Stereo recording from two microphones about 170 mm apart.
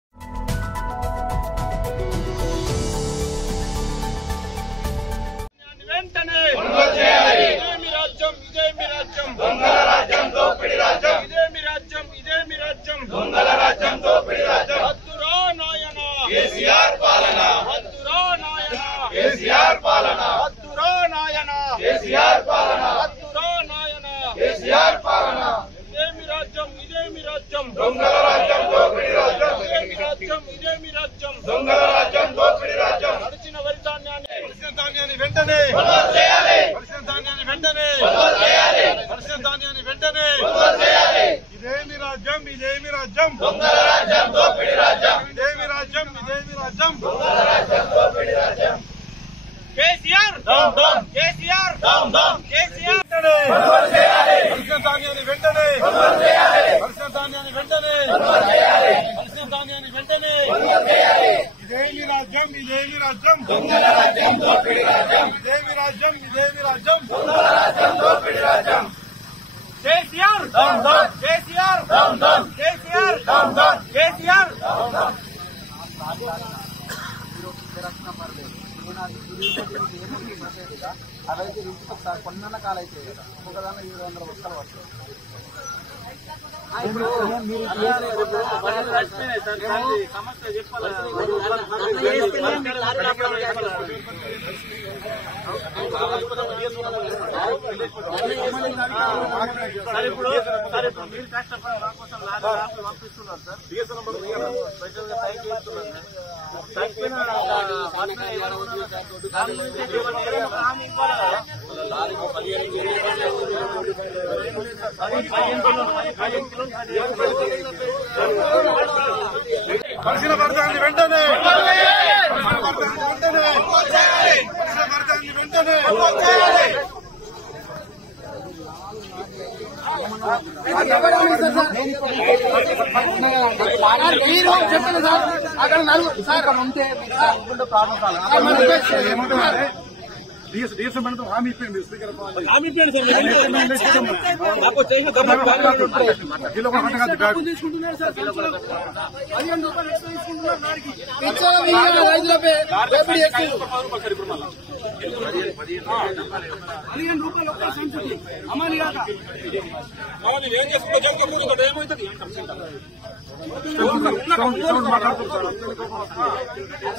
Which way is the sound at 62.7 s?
50° right (ahead or behind).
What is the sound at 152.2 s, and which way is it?
A man's voice, 65° left (ahead or behind).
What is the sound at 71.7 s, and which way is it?
Battle cry, 10° right (ahead or behind).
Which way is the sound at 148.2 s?
25° left (ahead or behind).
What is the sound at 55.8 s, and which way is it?
Speech, centre (ahead or behind).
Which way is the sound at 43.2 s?
5° right (ahead or behind).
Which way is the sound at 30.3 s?
20° right (ahead or behind).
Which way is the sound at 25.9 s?
10° right (ahead or behind).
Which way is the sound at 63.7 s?
65° right (ahead or behind).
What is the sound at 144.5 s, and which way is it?
Speech, 35° left (ahead or behind).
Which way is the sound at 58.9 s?
35° right (ahead or behind).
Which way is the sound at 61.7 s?
40° right (ahead or behind).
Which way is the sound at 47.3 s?
35° left (ahead or behind).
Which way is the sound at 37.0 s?
10° right (ahead or behind).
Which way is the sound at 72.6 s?
Centre (ahead or behind).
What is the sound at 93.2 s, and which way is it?
A man's voice, 5° right (ahead or behind).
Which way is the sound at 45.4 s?
10° right (ahead or behind).